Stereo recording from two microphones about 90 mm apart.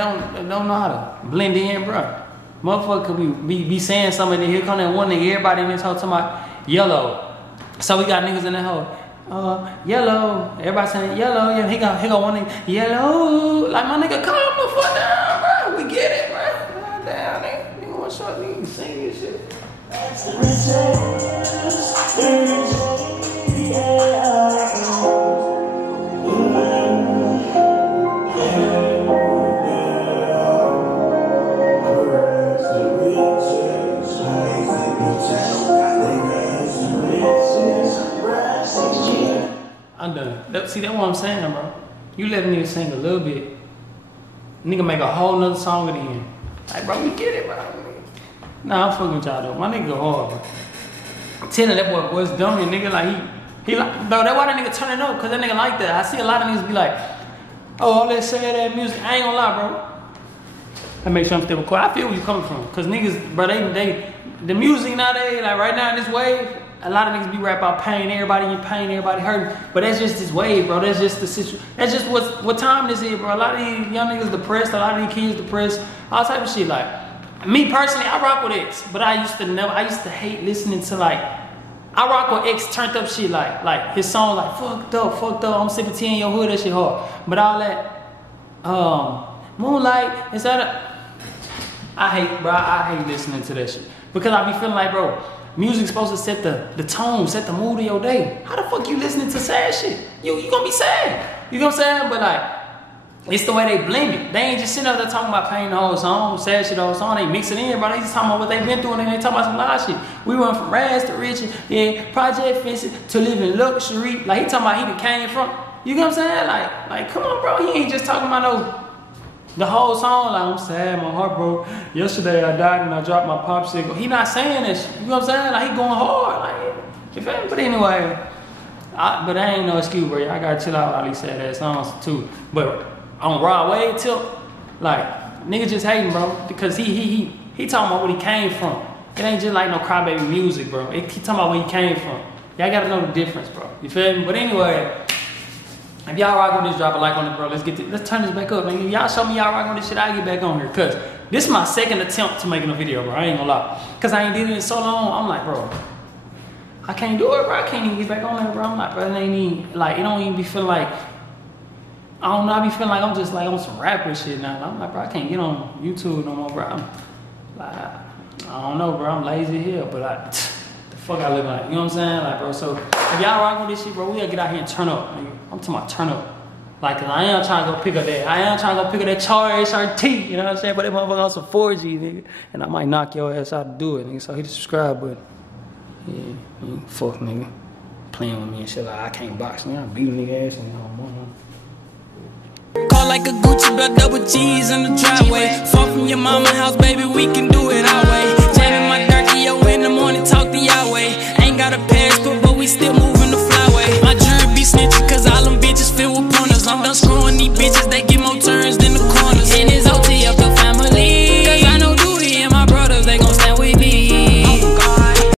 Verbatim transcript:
Don't, don't know how to blend in, bro. Motherfucker could be, be, be saying something, and here come that one nigga, everybody in this hoe talking about yellow. So we got niggas in that hoe, uh, yellow. Everybody saying yellow, yeah, he got, he got one nigga, yellow. Like, my nigga, calm the fuck down, bro. We get it, bro. God damn, nigga. You want something, you can sing this shit. I'm done. See, that's what I'm saying, bro. You let a nigga sing a little bit, nigga make a whole nother song at the end. Like, bro, we get it, bro. Nah, I'm fucking with y'all though. My nigga go hard, bro. I'm telling that boy, boy, it's dummy, nigga. Like, he, he like, bro, that's why that nigga turning up, cause that nigga like that. I see a lot of niggas be like, oh, all that sad ass music. I ain't gonna lie, bro. I make sure I'm still recording. I feel where you coming from, cause niggas, bro, they, they, the music nowadays, like right now in this wave, a lot of niggas be rap about pain, everybody in pain, everybody hurting. But that's just this wave, bro. That's just the situation. That's just what what time this is, bro. A lot of these young niggas depressed, a lot of these kids depressed, all type of shit. Like, me personally, I rock with X, but I used to never, I used to hate listening to like, I rock with X turned up shit, like, like his song like, fucked up, fucked up, I'm seventeen in your hood, that shit hard. But all that, um, Moonlight, is that a, I hate, bro, I hate listening to that shit. Because I be feeling like, bro, music's supposed to set the, the tone, set the mood of your day. How the fuck you listening to sad shit? You, you gonna be sad. You know what I'm saying? But like, it's the way they blend it. They ain't just sitting up there talking about pain the whole song, sad shit the whole song. They mix it in, bro. They just talking about what they been through and then they talking about some live shit. We went from rags to riches, yeah, project fencing to living luxury. Like, he talking about he done came from, you know what I'm saying? Like, like, come on, bro. He ain't just talking about no, the whole song, like, I'm sad, my heart broke. Yesterday I died and I dropped my popsicle. He not saying this, you know what I'm saying? Like, he going hard, like, you feel me? But anyway, I, but that ain't no excuse, bro. I gotta chill out with all these sad ass songs too. But on Rod Wave tip, like, nigga just hating, bro, because he he he he talking about where he came from. It ain't just like no crybaby music, bro. It, he talking about where he came from. Y'all gotta know the difference, bro. You feel me? But anyway, if y'all rock with this, drop a like on it, bro. Let's get this, let's turn this back up, man. Y'all show me y'all rock on this shit, I'll get back on here. Cause this is my second attempt to making a video, bro. I ain't gonna lie. Cause I ain't did it in so long. I'm like, bro, I can't do it, bro. I can't even get back on there, bro. I'm like, bro, it ain't even, like, it don't even be feeling like, I don't know, I be feeling like I'm just like on some rapper shit now. I'm like, bro, I can't get on YouTube no more, bro. I'm like, I don't know, bro. I'm lazy here, but I, the fuck I look like, you know what I'm saying? Like, bro, so if y'all rock with this shit, bro, we gotta get out here and turn up, nigga. I'm talking about turn up. Like, cause I am trying to go pick up that, I am trying to go pick up that Charlie H R T, you know what I'm saying? But that motherfucker on some four G, nigga. And I might knock your ass out to do it, nigga. So hit the subscribe button. Yeah, yeah, fuck, nigga. Playing with me and shit like, I can't box, nigga. I beat a nigga ass and all morning. Call like a Gucci belt, double G's in the driveway. Far from your mama house, baby, we can do it our way. Jamming my darky, yo, in the morning, talk the Yahweh. Ain't got a passport, but we still moving the flyway. My jury be snitching, cause all them bitches filled with pointers. I'm done screwing these bitches, they get more turns than the corners. And it's O T F the family, cause I know Dewey and my brothers, they gon' stand with me.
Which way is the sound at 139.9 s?
5° right (ahead or behind).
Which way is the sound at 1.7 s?
15° right (ahead or behind).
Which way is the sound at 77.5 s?
10° right (ahead or behind).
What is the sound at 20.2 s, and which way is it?
Music, 20° right (ahead or behind).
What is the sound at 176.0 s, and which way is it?
Speech, centre (ahead or behind).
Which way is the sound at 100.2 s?
5° right (ahead or behind).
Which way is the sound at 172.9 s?
Centre (ahead or behind).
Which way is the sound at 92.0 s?
5° right (ahead or behind).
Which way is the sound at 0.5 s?
Centre (ahead or behind).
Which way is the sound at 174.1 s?
Centre (ahead or behind).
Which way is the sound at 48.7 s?
10° left (ahead or behind).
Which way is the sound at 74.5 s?
5° right (ahead or behind).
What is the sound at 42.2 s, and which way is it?
A man's voice, centre (ahead or behind).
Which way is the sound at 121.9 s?
Centre (ahead or behind).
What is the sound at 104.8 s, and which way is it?
A woman's voice, 15° right (ahead or behind).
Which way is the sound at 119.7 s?
5° left (ahead or behind).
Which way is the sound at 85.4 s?
Centre (ahead or behind).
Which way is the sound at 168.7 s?
5° right (ahead or behind).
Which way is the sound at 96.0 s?
Centre (ahead or behind).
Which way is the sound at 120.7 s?
15° right (ahead or behind).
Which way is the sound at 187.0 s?
10° left (ahead or behind).